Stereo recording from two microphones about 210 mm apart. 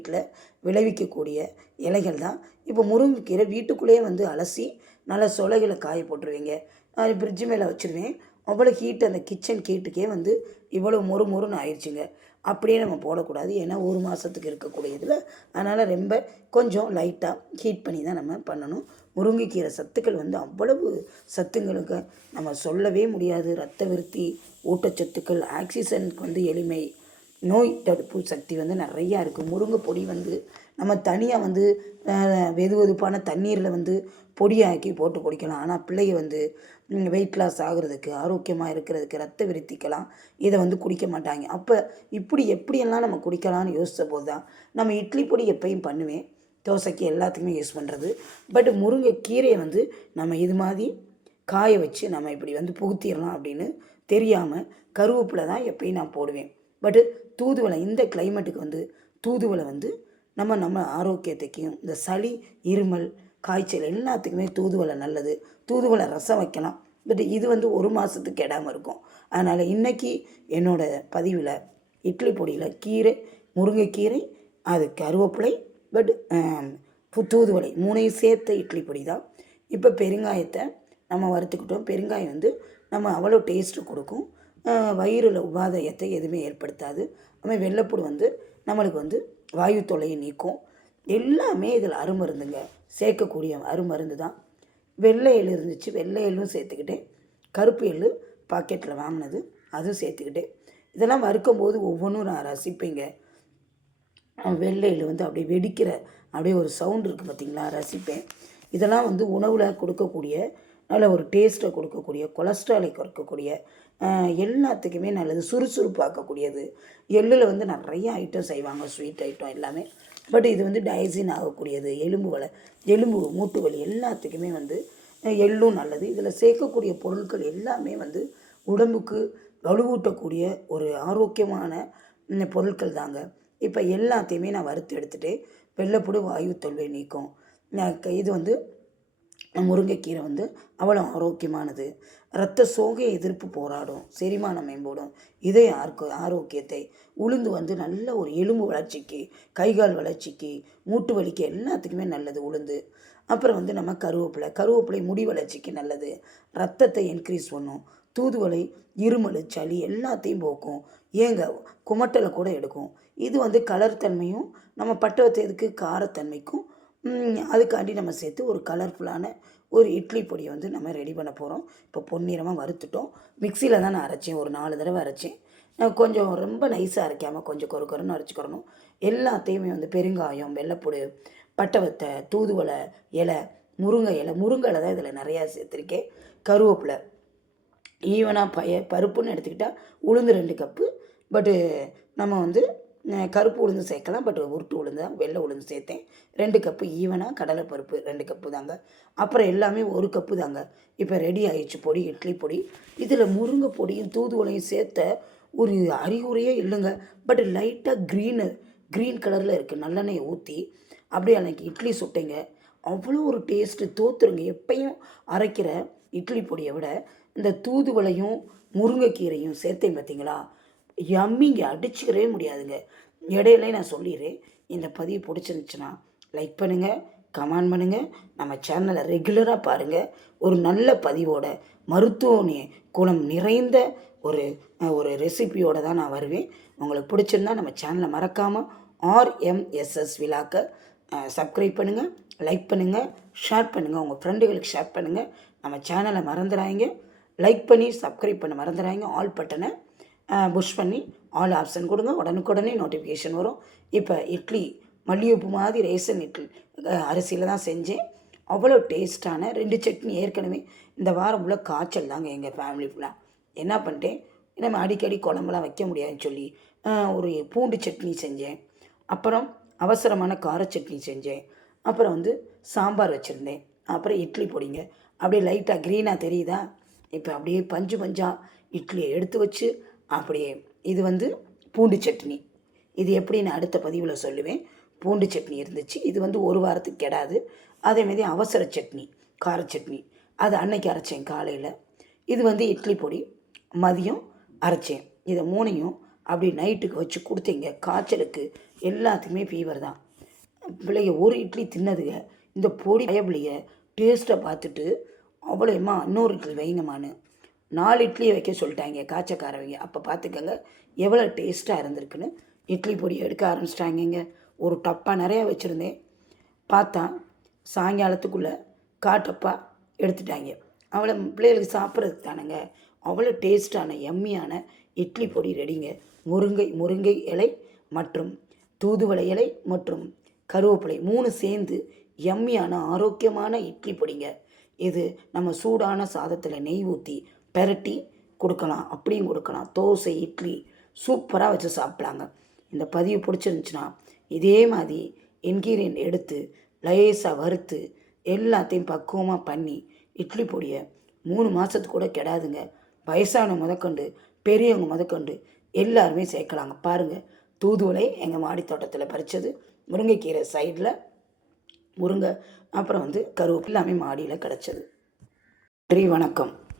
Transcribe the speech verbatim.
வீட்டில் விளைவிக்கக்கூடிய இலைகள் தான். இப்போ முருங்கைக்கீரை வீட்டுக்குள்ளேயே வந்து அலசி நல்லா சொலைகளை காய போட்டுருவீங்க. நான் ஃப்ரிட்ஜு மேலே வச்சுருவேன். அவ்வளோ ஹீட்டு, அந்த கிச்சன் ஹீட்டுக்கே வந்து இவ்வளோ மொறு மொறுன்னு ஆயிடுச்சுங்க. அப்படியே நம்ம போடக்கூடாது, ஏன்னா ஒரு மாதத்துக்கு இருக்கக்கூடியதில். அதனால் ரொம்ப கொஞ்சம் லைட்டாக ஹீட் பண்ணி தான் நம்ம பண்ணணும். முருங்கைக்கீரை சத்துக்கள் வந்து அவ்வளவு சத்துங்களுக்கு நம்ம சொல்லவே முடியாது. இரத்த விருத்தி, ஊட்டச்சத்துக்கள், ஆக்சிஜனுக்கு வந்து எளிமை, நோய் தடுப்பு சக்தி வந்து நிறையா இருக்குது. முருங்கை பொடி வந்து நம்ம தனியாக வந்து வெது வெதுப்பான தண்ணீரில் வந்து பொடியாக்கி போட்டு குடிக்கலாம். ஆனால் பிள்ளைங்க வந்து வெயிட் லாஸ் ஆகிறதுக்கு, ஆரோக்கியமாக இருக்கிறதுக்கு, ரத்த விருத்திக்கலாம் இதை வந்து குடிக்க மாட்டாங்க. அப்போ இப்படி எப்படியெல்லாம் நம்ம குடிக்கலாம்னு யோசித்த போது தான் நம்ம இட்லி பொடி எப்பயும் பண்ணுவேன், தோசைக்கு எல்லாத்துக்குமே யூஸ் பண்ணுறது. பட் முருங்கை கீரையை வந்து நம்ம இது மாதிரி காய வச்சு நம்ம இப்படி வந்து புகுத்திடலாம் அப்படின்னு தெரியாமல் கருவேப்பிலை தான் எப்பயும் நான் போடுவேன். பட்டு தூதுவளை இந்த கிளைமேட்டுக்கு வந்து தூதுவளை வந்து நம்ம நம்ம ஆரோக்கியத்துக்கும், இந்த சளி, இருமல், காய்ச்சல் எல்லாத்துக்குமே தூதுவளை நல்லது. தூதுவளை ரசம் வைக்கலாம். பட் இது வந்து ஒரு மாதத்துக்கு கெடாமல் இருக்கும். அதனால் இன்றைக்கி என்னோடய பதிவில் இட்லி பொடியில் கீரை, முருங்கைக்கீரை, அது கருவேப்பிலை, பட் தூதுவளை மூணையும் சேர்த்த இட்லி பொடி தான். இப்போ பெருங்காயத்தை நம்ம வறுத்துக்கிட்டோம். பெருங்காயம் வந்து நம்ம அவ்வளோ டேஸ்ட்டு கொடுக்கும், வயிறில் உபாதையத்தை எதுவுமே ஏற்படுத்தாது. அதுமாதிரி வெள்ளைப்பூடு வந்து நம்மளுக்கு வந்து வாயு தொல்லையை நீக்கும். எல்லாமே இதில் அருமருந்துங்க, சேர்க்கக்கூடிய அருமருந்து தான். வெள்ளை எள் இருந்துச்சு, வெள்ளை எள்ளும் சேர்த்துக்கிட்டேன். கருப்பு எள் பாக்கெட்டில் வாங்கினது அதுவும் சேர்த்துக்கிட்டேன். இதெல்லாம் வறுக்கும்போது ஒவ்வொன்றும் நான் ரசிப்பேங்க. வெள்ளை எள் வந்து அப்படியே வெடிக்கிற அப்படியே ஒரு சவுண்டு இருக்குது பார்த்திங்களா, ரசிப்பேன். இதெல்லாம் வந்து உணவில் கொடுக்கக்கூடிய நல்ல ஒரு டேஸ்ட்டை கொடுக்கக்கூடிய, கொலஸ்ட்ராலை குறைக்கக்கூடிய, எல்லாத்துக்குமே நல்லது, சுறுசுறுப்பாக்கக்கூடியது. எள்ளில் வந்து நிறைய ஐட்டம் செய்வாங்க, ஸ்வீட் ஐட்டம் எல்லாமே. பட் இது வந்து டைஜின் ஆகக்கூடியது, எலும்பு வலை, எலும்பு மூட்டு வலி எல்லாத்துக்குமே வந்து எள்ளும் நல்லது. இதில் சேர்க்கக்கூடிய பொருட்கள் எல்லாமே வந்து உடம்புக்கு வலுவூட்டக்கூடிய ஒரு ஆரோக்கியமான பொருட்கள் தாங்க. இப்போ எல்லாத்தையுமே நான் வறுத்து எடுத்துகிட்டு, வெள்ளைப்பூடு வாயு தொல்லை நீக்கும். இது வந்து முருங்கைக்கீரை வந்து அவ்வளோ ஆரோக்கியமானது. இரத்த சோகை எதிர்ப்பு போராடும், செரிமானம் மேம்படும், இதய ஆர்க்கோ ஆரோக்கியத்தை. உளுந்து வந்து நல்ல ஒரு எலும்பு வளர்ச்சிக்கு, கைகால் வளர்ச்சிக்கு, மூட்டு வலிக்கு எல்லாத்துக்குமே நல்லது உளுந்து. அப்புறம் வந்து நம்ம கருவேப்பிலை, கருவேப்பிலை முடி வளர்ச்சிக்கு நல்லது, ரத்தத்தை இன்க்ரீஸ் பண்ணும். தூதுவளை இருமல், சளி எல்லாத்தையும் போக்கும், ஏங்க குமட்டலை கூட எடுக்கும். இது வந்து கலர் தன்மையும் நம்ம பட்டவத்துக்கு காரத்தன்மைக்கும் அதுக்காண்டி நம்ம சேர்த்து ஒரு கலர்ஃபுல்லான ஒரு இட்லி பொடியை வந்து நம்ம ரெடி பண்ண போகிறோம். இப்போ பொன்னிறமாக வறுத்துட்டோம். மிக்சியில் தான் நான் அரைச்சேன், ஒரு நாலு தடவை அரைச்சேன். கொஞ்சம் ரொம்ப நைஸாக அரைக்காமல் கொஞ்சம் கொரு கொருன்னு அரைச்சிக்கிறணும். எல்லாத்தையுமே வந்து பெருங்காயம், வெள்ளைப்பூடு, பட்டவத்தை, தூதுவளை இலை, முருங்கை இலை, முருங்கை இலை தான் இதில் நிறையா சேர்த்துருக்கேன். கருவேப்பிலை, ஈவனாக பய பருப்புன்னு எடுத்துக்கிட்டால் உளுந்து ரெண்டு கப்பு, பட்டு நம்ம வந்து கருப்பு உளுந்து சேர்க்கலாம், பட் உருட்டு உளுந்து தான் வெள்ளை உளுந்து சேர்த்தேன். ரெண்டு கப்பு ஈவனாக கடலைப்பருப்பு ரெண்டு கப்பு தாங்க. அப்புறம் எல்லாமே ஒரு கப்பு தாங்க. இப்போ ரெடி ஆயிடுச்சு பொடி, இட்லி பொடி. இதில் முருங்கை பொடியும் தூதுவளையும் சேர்த்த ஒரு அறிகுறியே இல்லைங்க. பட் லைட்டாக க்ரீனு க்ரீன் கலரில் இருக்குது. நல்லெண்ணெயை ஊற்றி அப்படியே அன்றைக்கி இட்லி சுட்டேங்க. அவ்வளோ ஒரு டேஸ்ட்டு தோற்றுருங்க. எப்பையும் அரைக்கிற இட்லி பொடியை விட இந்த தூதுவளையும் முருங்கைக்கீரையும் சேர்த்தேன் பார்த்தீங்களா, யம்மிங்க, அடிச்சுக்கிறவே முடியாதுங்க. இடையிலே நான் சொல்லிடுறேன், இந்த பதிவு பிடிச்சிருந்துச்சுன்னா லைக் பண்ணுங்கள், கமெண்ட் பண்ணுங்கள், நம்ம சேனலை ரெகுலராக பாருங்கள். ஒரு நல்ல பதிவோட மருத்துவ குணம் நிறைந்த ஒரு ஒரு ரெசிபியோடு தான் நான் வருவேன். உங்களுக்கு பிடிச்சிருந்தா நம்ம சேனலை மறக்காமல் ஆர்எம்எஸ்எஸ் விழாக்க சப்ஸ்கிரைப் பண்ணுங்கள், லைக் பண்ணுங்கள், ஷேர் பண்ணுங்கள், உங்கள் ஃப்ரெண்டுகளுக்கு ஷேர் பண்ணுங்கள். நம்ம சேனலை மறந்துடாங்க, லைக் பண்ணி சப்ஸ்கிரைப் பண்ண மறந்துடாங்க. ஆல் பட்டனை புஷ் பண்ணி ஆல் ஆப்ஷன் கொடுங்க, உடனுக்குடனே நோட்டிஃபிகேஷன் வரும். இப்போ இட்லி மல்லிகைப்பூ மாதிரி ரேசன் இட்லி அரிசியில் தான் செஞ்சேன். அவ்வளோ டேஸ்ட்டான ரெண்டு சட்னி. ஏற்கனவே இந்த வாரம் ஃபுல்லாக காய்ச்சல் தாங்க எங்கள் ஃபேமிலி ஃபுல்லாக. என்ன பண்ணிட்டேன், நம்ம அடிக்கடி குழம்புலாம் வைக்க முடியாதுன்னு சொல்லி ஒரு பூண்டு சட்னி செஞ்சேன். அப்புறம் அவசரமான கார சட்னி செஞ்சேன். அப்புறம் வந்து சாம்பார் வச்சுருந்தேன். அப்புறம் இட்லி பொடிங்க. அப்படியே லைட்டாக க்ரீனாக தெரியுதா, இப்போ அப்படியே பஞ்சு பஞ்சாக இட்லியை எடுத்து வச்சு அப்படியே இது வந்து பூண்டு சட்னி. இது எப்படி நான் அடுத்த பதிவில் சொல்லுவேன். பூண்டு சட்னி இருந்துச்சு. இது வந்து ஒரு வாரத்துக்கு கெடாது. அதேமாரி அவசர சட்னி, கார சட்னி, அது அன்னைக்கு அரைச்சேன் காலையில். இது வந்து இட்லி பொடி மதியம் அரைச்சேன். இதை மூணையும் அப்படி நைட்டுக்கு வச்சு கொடுத்தீங்க. காய்ச்சலுக்கு எல்லாத்துக்குமே ஃபீவர் தான். பிள்ளைங்க ஒரு இட்லி தின்னதுங்க. இந்த பொடி பயபிள்ளைய டேஸ்ட்டை பார்த்துட்டு அவ்வளோமா இன்னொரு இட்லி வைங்கம்மான்னு நாலு இட்லியை வைக்க சொல்லிட்டாங்க காய்ச்சக்காரவங்க. அப்போ பார்த்துக்கங்க எவ்வளோ டேஸ்ட்டாக இருந்திருக்குன்னு. இட்லி பொடி எடுக்க ஆரம்பிச்சிட்டாங்கங்க. ஒரு டப்பா நிறையா வச்சுருந்தேன். பார்த்தா சாயங்காலத்துக்குள்ளே காட்டப்பா எடுத்துட்டாங்க. அவ்வளோ பிள்ளைகளுக்கு சாப்பிட்றதுக்கு தானேங்க. அவ்வளோ டேஸ்ட்டான எம்மியான இட்லி பொடி ரெடிங்க. முருங்கை முருங்கை இலை மற்றும் தூதுவளை இலை மற்றும் கருவேப்பிலை மூணு சேர்ந்து எம்மியான ஆரோக்கியமான இட்லி பொடிங்க. இது நம்ம சூடான சாதத்தில் நெய் ஊற்றி பெரட்டி கொடுக்கலாம், அப்படியும் கொடுக்கலாம். தோசை இட்லி சூப்பராக வச்சு சாப்பிட்லாங்க. இந்த பதிவு பிடிச்சிருந்துச்சுன்னா இதே மாதிரி இன்கிரியன்ட் எடுத்து லேசாக வறுத்து எல்லாத்தையும் பக்குவமாக பண்ணி இட்லி பொடியை மூணு மாதத்துக்கு கூட கெடாதுங்க. வயசான முதற்கொண்டு பெரியவங்க முதற்கொண்டு எல்லாருமே சேர்க்கலாங்க. பாருங்கள், தூதுவளை எங்கள் மாடி தோட்டத்தில் பறித்தது, முருங்கைக்கீரை சைடில் முருங்கை, அப்புறம் வந்து கருவேப்பிலை எல்லாமே மாடியில் கிடச்சது. நன்றி, வணக்கம்.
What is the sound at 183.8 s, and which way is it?
Speech, 5° left (ahead or behind).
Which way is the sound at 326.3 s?
Centre (ahead or behind).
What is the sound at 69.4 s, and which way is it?
Speech, centre (ahead or behind).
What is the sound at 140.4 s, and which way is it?
A woman's voice, 15° left (ahead or behind).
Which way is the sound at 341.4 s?
5° left (ahead or behind).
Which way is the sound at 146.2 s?
Centre (ahead or behind).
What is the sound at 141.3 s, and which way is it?
Speech, centre (ahead or behind).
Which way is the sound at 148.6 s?
15° left (ahead or behind).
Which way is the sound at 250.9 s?
Centre (ahead or behind).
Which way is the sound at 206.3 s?
Centre (ahead or behind).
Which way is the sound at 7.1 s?
5° right (ahead or behind).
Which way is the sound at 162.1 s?
Centre (ahead or behind).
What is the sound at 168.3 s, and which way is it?
Speech, 20° left (ahead or behind).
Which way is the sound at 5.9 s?
60° right (ahead or behind).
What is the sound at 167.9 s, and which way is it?
A woman's voice, centre (ahead or behind).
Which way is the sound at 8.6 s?
5° right (ahead or behind).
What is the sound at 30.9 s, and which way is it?
Speech, centre (ahead or behind).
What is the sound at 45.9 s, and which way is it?
Speech, centre (ahead or behind).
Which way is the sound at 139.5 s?
Centre (ahead or behind).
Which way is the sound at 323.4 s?
Centre (ahead or behind).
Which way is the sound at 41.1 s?
Centre (ahead or behind).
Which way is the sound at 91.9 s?
5° right (ahead or behind).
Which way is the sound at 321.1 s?
Centre (ahead or behind).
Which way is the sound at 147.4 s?
20° left (ahead or behind).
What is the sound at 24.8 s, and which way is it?
Speech, 5° right (ahead or behind).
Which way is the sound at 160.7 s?
Centre (ahead or behind).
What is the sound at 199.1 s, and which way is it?
Speech, centre (ahead or behind).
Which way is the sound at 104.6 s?
Centre (ahead or behind).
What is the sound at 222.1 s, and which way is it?
Speech, 60° right (ahead or behind).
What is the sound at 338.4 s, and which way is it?
Speech, 5° left (ahead or behind).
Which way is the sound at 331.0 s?
Centre (ahead or behind).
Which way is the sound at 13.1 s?
Centre (ahead or behind).